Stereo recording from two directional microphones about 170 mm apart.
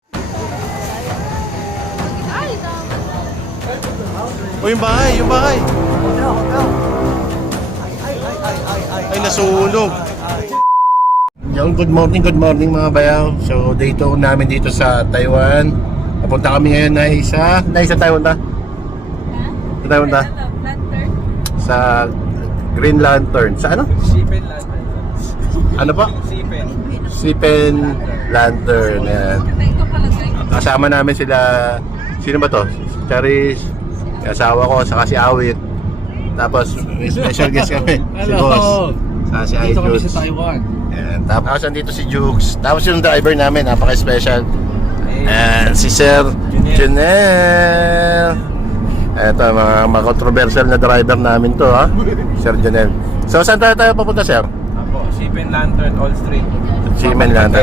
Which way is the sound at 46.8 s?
15° right (ahead or behind).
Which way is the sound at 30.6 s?
10° left (ahead or behind).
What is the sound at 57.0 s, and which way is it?
A man's voice, 10° right (ahead or behind).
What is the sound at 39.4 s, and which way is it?
Speech, 5° right (ahead or behind).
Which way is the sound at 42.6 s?
10° left (ahead or behind).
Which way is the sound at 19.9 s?
5° left (ahead or behind).